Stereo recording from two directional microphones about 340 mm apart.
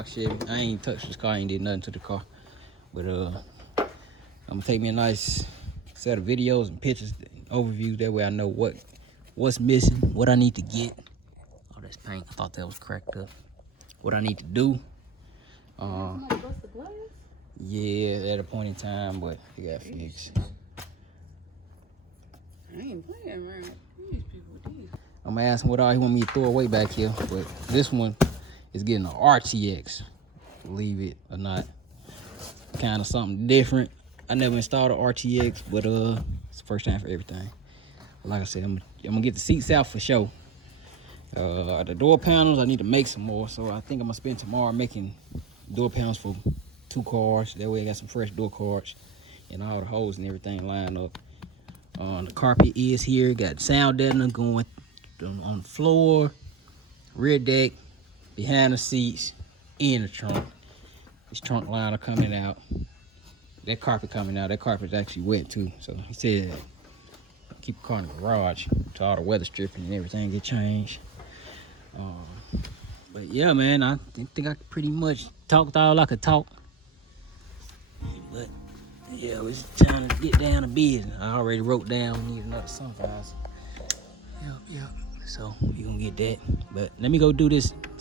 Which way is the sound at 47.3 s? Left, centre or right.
Centre.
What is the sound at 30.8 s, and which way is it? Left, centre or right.
Speech, right.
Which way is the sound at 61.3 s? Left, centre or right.
Centre.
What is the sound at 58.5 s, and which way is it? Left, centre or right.
Speech, right.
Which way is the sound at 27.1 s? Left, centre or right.
Centre.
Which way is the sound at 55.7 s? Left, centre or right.
Centre.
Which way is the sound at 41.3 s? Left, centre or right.
Centre.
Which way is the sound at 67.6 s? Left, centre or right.
Centre.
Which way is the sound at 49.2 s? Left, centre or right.
Centre.